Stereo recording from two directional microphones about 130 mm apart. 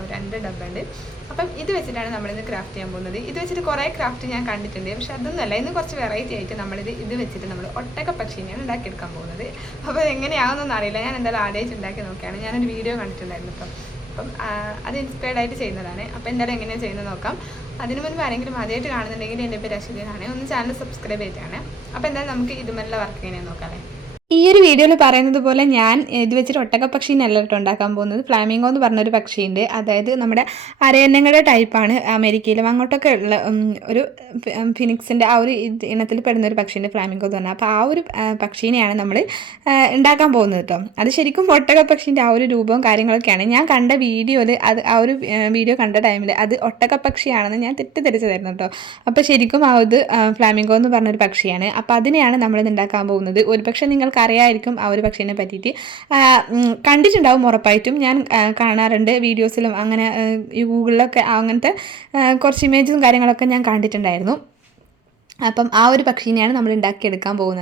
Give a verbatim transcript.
രണ്ട് ഡബ്ബ ഉണ്ട്. അപ്പം ഇത് വെച്ചിട്ടാണ് നമ്മളിന്ന് ക്രാഫ്റ്റ് ചെയ്യാൻ പോകുന്നത്. ഇത് വെച്ചിട്ട് കുറേ ക്രാഫ്റ്റ് ഞാൻ കണ്ടിട്ടുണ്ട്, പക്ഷെ അതൊന്നുമല്ല. ഇന്ന് കുറച്ച് വെറൈറ്റി ആയിട്ട് നമ്മളിത് ഇത് വെച്ചിട്ട് നമ്മൾ ഒട്ടക പക്ഷിനെയാണ് ഉണ്ടാക്കിയെടുക്കാൻ പോകുന്നത്. അപ്പോൾ എങ്ങനെയാവുന്നൊന്നും അറിയില്ല, ഞാൻ എന്തായാലും ആദ്യമായിട്ട് ഉണ്ടാക്കി നോക്കിയാണ്. ഞാനൊരു വീഡിയോ കണ്ടിട്ടുണ്ടായിരുന്നു ഇപ്പം, അപ്പം അത് ഇൻസ്പയർഡ് ആയിട്ട് ചെയ്യുന്നതാണ്. അപ്പോൾ എന്തായാലും എങ്ങനെയാണ് ചെയ്യുന്നത് നോക്കാം. അതിന് മുൻപ് ആരെങ്കിലും ആദ്യമായിട്ട് കാണുന്നുണ്ടെങ്കിൽ എൻ്റെ പേര് അശ്വതിയാണ്, ഒന്ന് ചാനൽ സബ്സ്ക്രൈബ് ചെയ്തിട്ടാണ്. അപ്പോൾ എന്തായാലും നമുക്ക് ഇതുമല്ല വർക്ക് എങ്ങനെയാണെന്ന് നോക്കാം. ഈ ഒരു വീഡിയോയിൽ പറയുന്നത് പോലെ ഞാൻ ഇത് വെച്ചിട്ട് ഒട്ടക പക്ഷീനല്ല കേട്ടോ ഉണ്ടാക്കാൻ പോകുന്നത്. ഫ്ലാമിംഗോ എന്ന് പറഞ്ഞൊരു പക്ഷിയുണ്ട്, അതായത് നമ്മുടെ അരയന്നങ്ങളുടെ ടൈപ്പാണ്. അമേരിക്കയിലും അങ്ങോട്ടൊക്കെ ഉള്ള ഒരു ഫിനിക്സിൻ്റെ ആ ഒരു ഇനത്തിൽ പെടുന്ന ഒരു പക്ഷിയുണ്ട് ഫ്ലാമിംഗോ എന്ന് പറഞ്ഞാൽ. അപ്പോൾ ആ ഒരു പക്ഷീനെയാണ് നമ്മൾ ഉണ്ടാക്കാൻ പോകുന്നത് കേട്ടോ. അത് ശരിക്കും ഒട്ടക പക്ഷീൻ്റെ ആ ഒരു രൂപവും കാര്യങ്ങളൊക്കെയാണ്. ഞാൻ കണ്ട വീഡിയോയിൽ അത് ആ ഒരു വീഡിയോ കണ്ട ടൈമിൽ അത് ഒട്ടക പക്ഷിയാണെന്ന് ഞാൻ തെറ്റിദ്ധരിച്ചതായിരുന്നു കേട്ടോ. അപ്പോൾ ശരിക്കും ആ ഇത് ഫ്ലാമിംഗോ എന്ന് പറഞ്ഞൊരു പക്ഷിയാണ്. അപ്പോൾ അതിനെയാണ് നമ്മളിത് ഉണ്ടാക്കാൻ പോകുന്നത്. ഒരു പക്ഷേ നിങ്ങൾക്ക് അറിയായിരിക്കും ആ ഒരു പക്ഷീനെ പറ്റിയിട്ട്, കണ്ടിട്ടുണ്ടാവും ഉറപ്പായിട്ടും. ഞാൻ കാണാറുണ്ട് വീഡിയോസിലും അങ്ങനെ ഗൂഗിളിലൊക്കെ അങ്ങനത്തെ കുറച്ച് ഇമേജും കാര്യങ്ങളൊക്കെ ഞാൻ കണ്ടിട്ടുണ്ടായിരുന്നു. അപ്പം ആ ഒരു പക്ഷീനെയാണ് നമ്മൾ ഉണ്ടാക്കിയെടുക്കാൻ പോകുന്നത്.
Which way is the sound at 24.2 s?
40° right (ahead or behind).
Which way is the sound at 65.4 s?
35° right (ahead or behind).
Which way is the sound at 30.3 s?
55° right (ahead or behind).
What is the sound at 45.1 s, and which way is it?
A woman's voice, 35° right (ahead or behind).